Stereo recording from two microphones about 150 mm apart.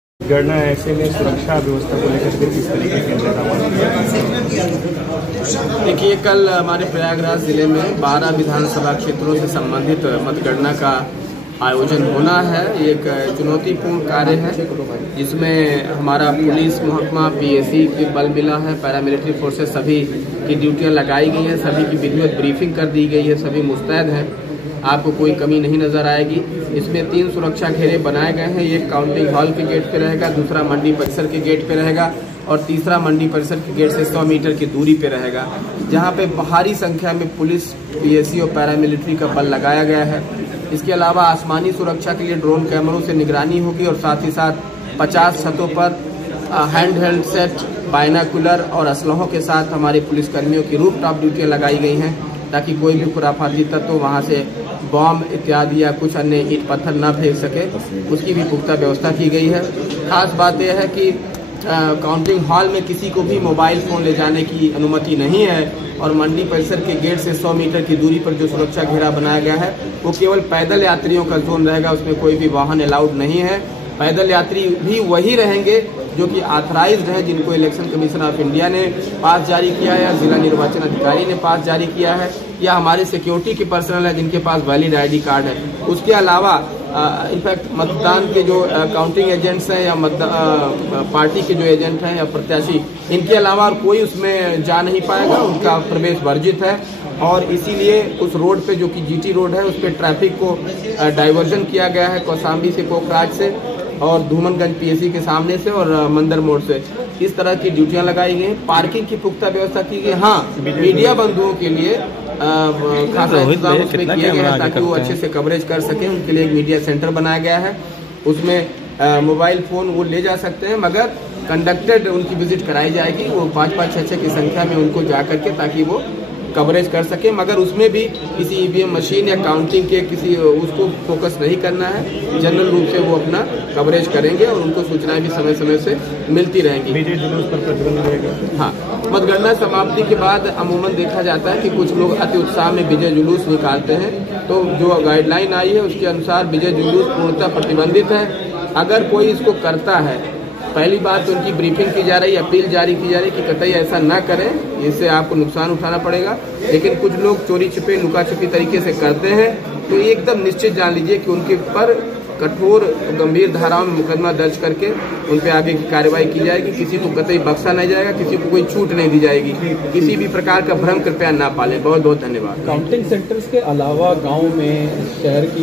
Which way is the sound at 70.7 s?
15° right (ahead or behind).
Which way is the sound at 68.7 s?
15° right (ahead or behind).